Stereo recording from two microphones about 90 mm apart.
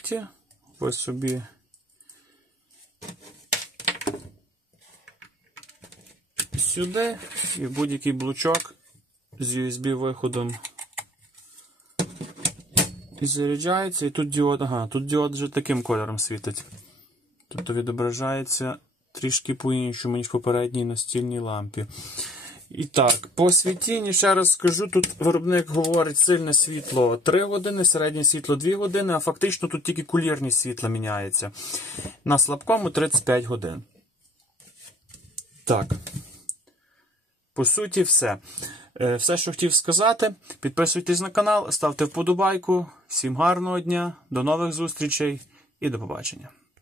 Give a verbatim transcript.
ось собі сюди і в будь-який блочок з ю ес бі-виходом і заряджається. І тут діод, ага, тут діод вже таким кольором світить. Тобто відображається трішки по-іншому, ніж в попередній настільній лампі. І так, по світінні, ще раз скажу, тут виробник говорить сильне світло три години, середнє світло дві години, а фактично тут тільки кулірність світла міняється. На слабкому тридцять п'ять годин. Так. По суті, все. Все, що хотів сказати. Підписуйтесь на канал, ставте вподобайку. Всім гарного дня, до нових зустрічей і до побачення.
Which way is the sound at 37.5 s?
15° left (ahead or behind).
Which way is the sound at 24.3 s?
30° left (ahead or behind).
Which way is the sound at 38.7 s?
65° right (ahead or behind).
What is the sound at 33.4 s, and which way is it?
Speech, 50° right (ahead or behind).